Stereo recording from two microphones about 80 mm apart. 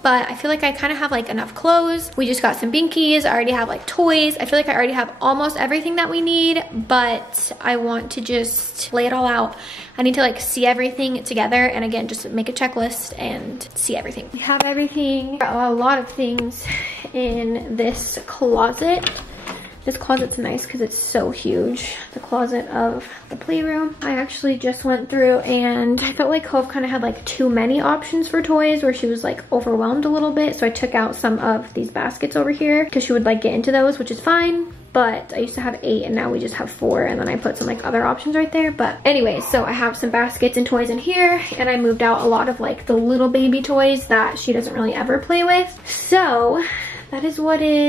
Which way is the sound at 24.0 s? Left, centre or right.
Left.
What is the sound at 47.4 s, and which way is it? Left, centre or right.
Speech, centre.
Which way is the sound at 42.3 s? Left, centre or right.
Centre.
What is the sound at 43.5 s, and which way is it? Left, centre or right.
Speech, centre.